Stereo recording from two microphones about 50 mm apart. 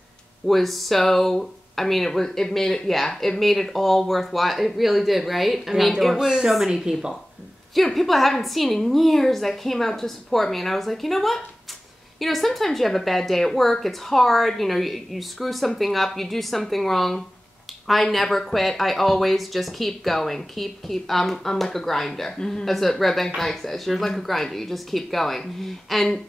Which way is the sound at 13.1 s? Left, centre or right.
Centre.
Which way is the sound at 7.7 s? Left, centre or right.
Centre.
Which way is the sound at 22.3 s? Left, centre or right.
Centre.